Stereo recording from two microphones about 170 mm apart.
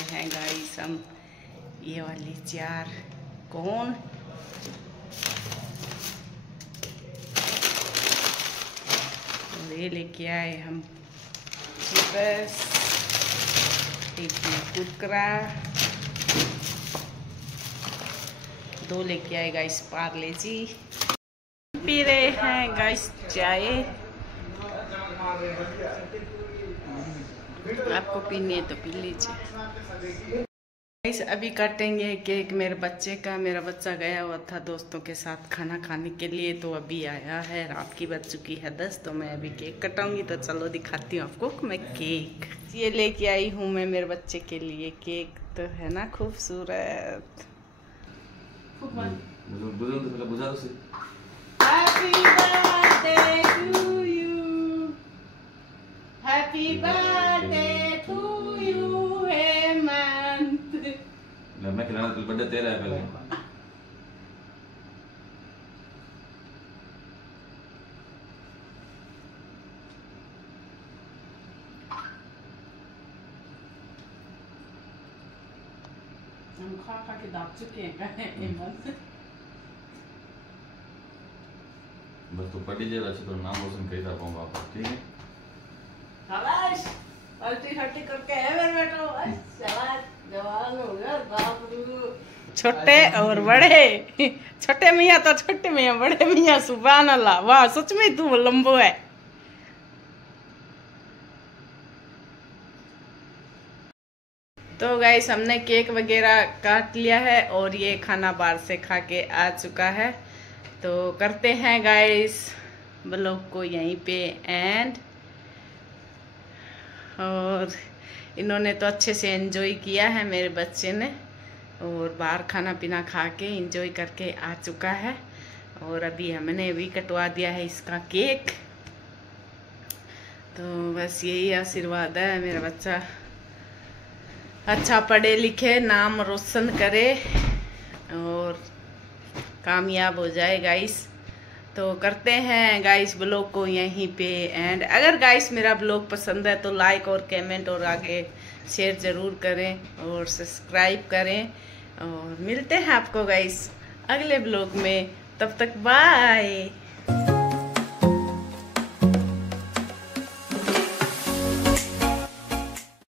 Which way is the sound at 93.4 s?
5° right (ahead or behind).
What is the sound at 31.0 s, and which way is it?
Speech, centre (ahead or behind).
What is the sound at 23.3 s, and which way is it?
Speech, 5° right (ahead or behind).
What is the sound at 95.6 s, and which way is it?
A woman's voice, 5° left (ahead or behind).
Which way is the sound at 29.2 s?
30° right (ahead or behind).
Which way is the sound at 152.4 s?
5° right (ahead or behind).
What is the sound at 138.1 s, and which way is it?
Speech, 5° right (ahead or behind).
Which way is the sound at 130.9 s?
5° right (ahead or behind).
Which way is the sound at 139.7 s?
Centre (ahead or behind).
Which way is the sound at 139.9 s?
5° right (ahead or behind).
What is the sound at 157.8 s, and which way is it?
Music, centre (ahead or behind).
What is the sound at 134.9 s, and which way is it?
A woman's voice, centre (ahead or behind).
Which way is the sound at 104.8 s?
Centre (ahead or behind).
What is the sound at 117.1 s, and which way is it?
A woman's voice, 5° right (ahead or behind).